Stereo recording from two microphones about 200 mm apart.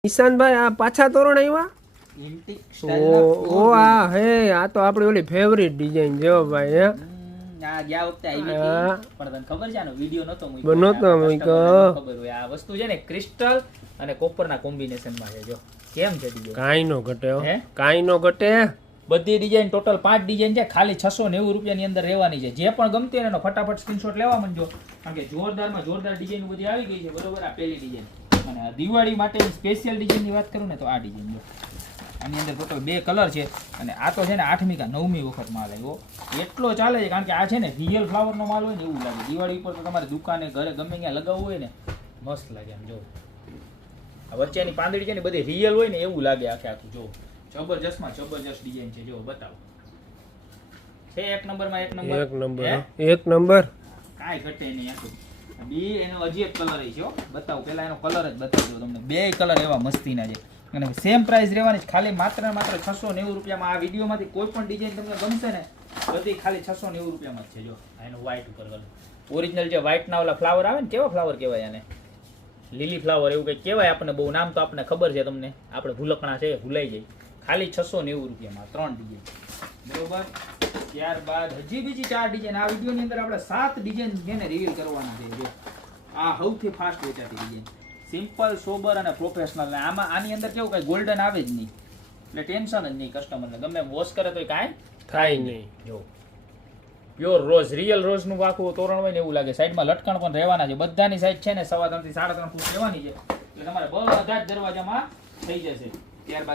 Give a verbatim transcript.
નિશાનભાઈ આ પાછા તોરણ આવ્યા ઓ આ હે આ તો આપણી ઓલી ફેવરિટ ડિઝાઇન જો ભાઈ હે આ ગયા વખતે આવી હતી પણ તને ખબર છે આનો વિડિયો નતો મૂક્યો નતો મૂક્યો ખબર હોય આ વસ્તુ છે ને ક્રિસ્ટલ અને કોપર ના કોમ્બિનેશન માં છે જો કેમ છે ડિઝાઇન કાઈ નો ઘટે હે કાઈ નો ઘટે બધી ડિઝાઇન ટોટલ પાંચ ડિઝાઇન છે ખાલી છસો નેવું રૂપિયા ની અંદર રહેવાની છે જે પણ ગમતી હોય એનો ફટાફટ સ્ક્રીનશોટ લેવા માંડજો કારણ કે જોરદાર માં જોરદાર ડિઝાઇન બધી આવી ગઈ છે બરોબર આ પહેલી ડિઝાઇન અને દિવાળી માટે સ્પેશિયલ ડિઝાઇન ની વાત કરું ને તો આ ડિઝાઇન જો આની અંદર ટોટલ બે કલર છે અને આ તો છે ને આઠમી કા નવમી વખત માલ આવ્યો એટલો ચાલે છે કારણ કે આ છે ને રિયલ ફ્લાવર નો માલ હોય ને એવું લાગે દિવાળી ઉપર તો તમારે દુકાને ઘરે ગમે ત્યાં લગાવવું હોય ને મસ્ત લાગે આમ જો આ વચ્ચેની પાંદડી છે ને બધી રિયલ હોય ને એવું લાગે આખે આખું જો જબરજસ્ત માં જબરજસ્ત ડિઝાઇન છે જો બતાવો છે એક નંબર માં એક નંબર એક નંબર એક નંબર કાઈ ઘટે નહીં આખું બી એનો હજી એક કલર છે બતાવો પેલા એનો કલર જ બતાવજો તમને બે કલર એવા મસ્તીના છે અને સેમ પ્રાઇસ રહેવાની ખાલી માત્ર માત્ર છસો નેવું રૂપિયામાં આ વિડીયોમાંથી કોઈ પણ ડિઝાઇન તમને ગમશે ને બધી ખાલી છસો નેવું રૂપિયામાં જ છે જો એનો વ્હાઈટ ઉપર કલર ઓરિજિનલ જે વ્હાઈટ ના ઓલા ફ્લાવર આવે ને કેવા ફ્લાવર કહેવાય આને લીલી ફ્લાવર એવું કંઈક કહેવાય આપણને બહુ નામ તો આપણને ખબર છે તમને આપણે ભૂલકણા છે ભૂલાઈ જાય ખાલી છસો નેવું રૂપિયામાં ત્રણ ડિઝાઇન બરોબર ત્યારબાદ હજી બીજી ચાર ડિઝાઇન આ વિડીયોની અંદર આપણે સાત ડિઝાઇન જેને રિવીલ કરવાના છે જો આ સૌથી ફાસ્ટ વેચાતી ડિઝાઇન સિમ્પલ સોબર અને પ્રોફેશનલ આમાં આની અંદર કેવું કઈ ગોલ્ડન આવે જ નહીં એટલે ટેન્શન જ નહીં કસ્ટમરને ગમે વોશ કરે તો કાંઈ થાય નહીં જો પ્યોર રોઝ રિયલ રોઝ નું આખું તોરણ હોય ને એવું લાગે સાઈડમાં લટકણ પણ રહેવાના છે બધાની સાઈડ છે ને સવા ત્રણ થી સાડા ત્રણ ફૂટ રહેવાની છે એટલે તમારે બધા જ દરવાજામાં થઈ જશે ત્યારબાદ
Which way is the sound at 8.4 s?
10° right (ahead or behind).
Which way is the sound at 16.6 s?
Centre (ahead or behind).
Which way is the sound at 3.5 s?
10° right (ahead or behind).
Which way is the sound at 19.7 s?
20° left (ahead or behind).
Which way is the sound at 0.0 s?
5° right (ahead or behind).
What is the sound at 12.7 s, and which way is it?
Speech, 10° left (ahead or behind).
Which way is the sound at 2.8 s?
25° right (ahead or behind).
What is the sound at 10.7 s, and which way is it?
Speech, 5° right (ahead or behind).